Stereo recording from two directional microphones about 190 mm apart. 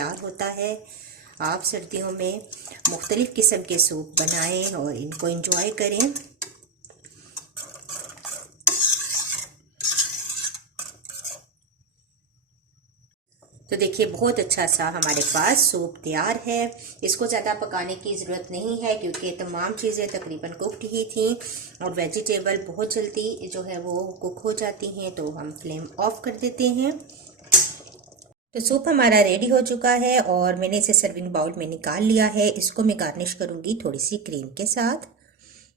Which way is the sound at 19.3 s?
50° right (ahead or behind).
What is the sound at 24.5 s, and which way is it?
A woman's voice, 50° right (ahead or behind).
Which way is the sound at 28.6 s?
50° right (ahead or behind).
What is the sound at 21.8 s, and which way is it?
A woman's voice, 50° right (ahead or behind).